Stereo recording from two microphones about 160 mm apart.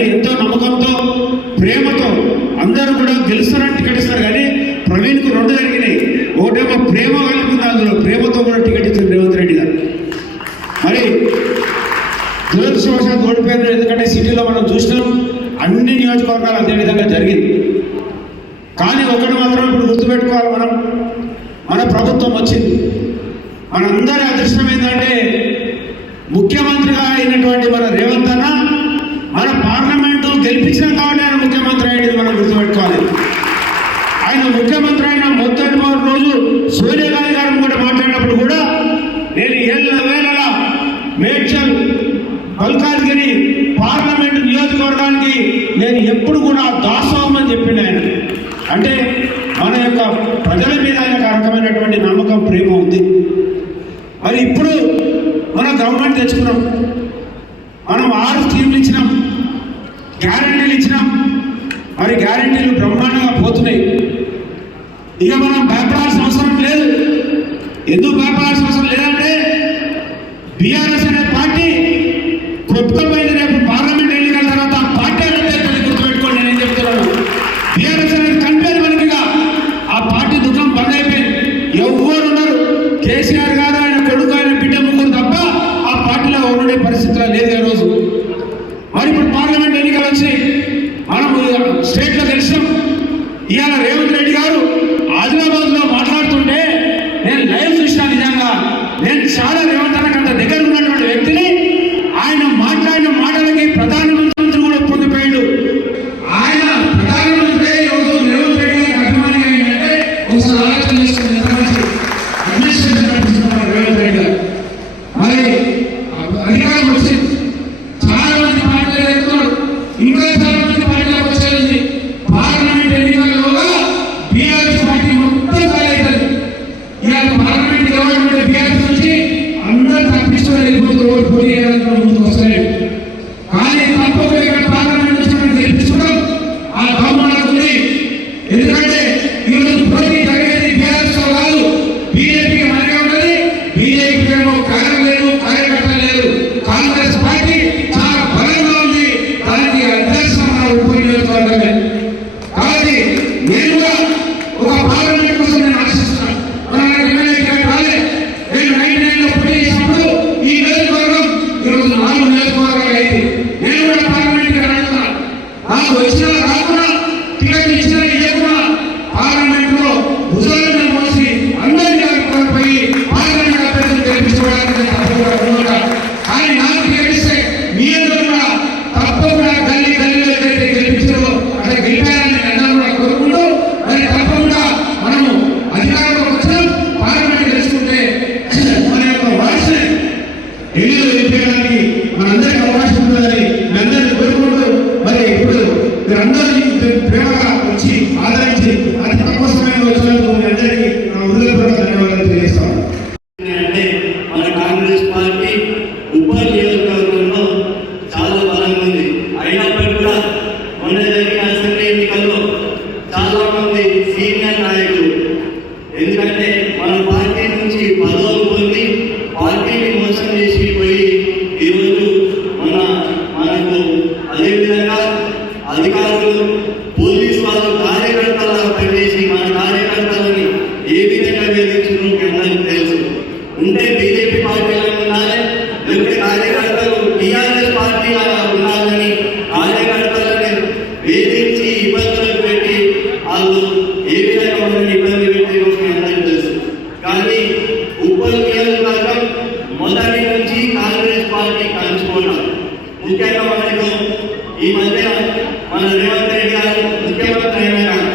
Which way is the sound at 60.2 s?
85° right.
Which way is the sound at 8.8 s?
80° right.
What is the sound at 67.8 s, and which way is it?
Speech, 80° right.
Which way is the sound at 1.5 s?
75° right (ahead or behind).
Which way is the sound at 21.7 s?
80° right.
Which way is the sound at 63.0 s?
80° right.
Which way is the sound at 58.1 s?
80° right.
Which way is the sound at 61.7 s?
75° right (ahead or behind).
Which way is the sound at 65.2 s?
90° right.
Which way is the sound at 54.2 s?
80° right.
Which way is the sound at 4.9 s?
70° right (ahead or behind).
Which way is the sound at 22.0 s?
75° right (ahead or behind).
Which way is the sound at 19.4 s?
80° right.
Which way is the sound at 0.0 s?
75° right (ahead or behind).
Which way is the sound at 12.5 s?
75° right (ahead or behind).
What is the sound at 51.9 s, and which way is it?
A man's voice, 85° right.